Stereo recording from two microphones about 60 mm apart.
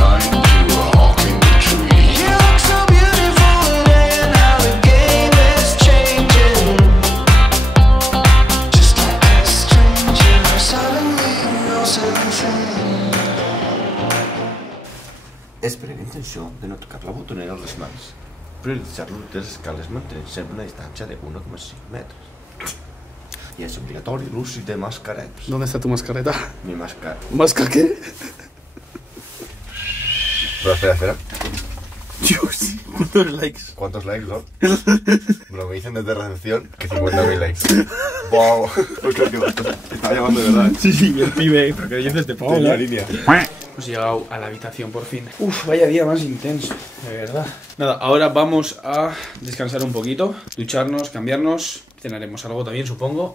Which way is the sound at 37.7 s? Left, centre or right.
Right.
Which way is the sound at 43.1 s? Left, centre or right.
Centre.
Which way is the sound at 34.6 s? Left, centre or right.
Right.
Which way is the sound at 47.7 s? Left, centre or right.
Centre.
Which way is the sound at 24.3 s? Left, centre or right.
Centre.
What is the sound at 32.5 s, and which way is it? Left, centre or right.
Speech, right.